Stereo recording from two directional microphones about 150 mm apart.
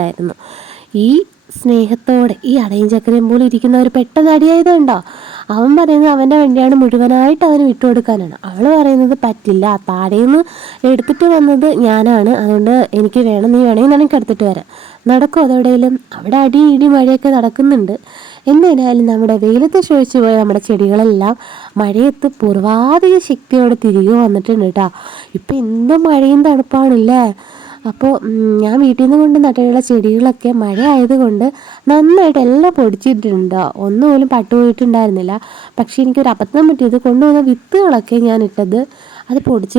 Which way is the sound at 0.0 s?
45° right (ahead or behind).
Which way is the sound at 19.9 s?
30° right (ahead or behind).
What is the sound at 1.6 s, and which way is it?
A woman's voice, 45° right (ahead or behind).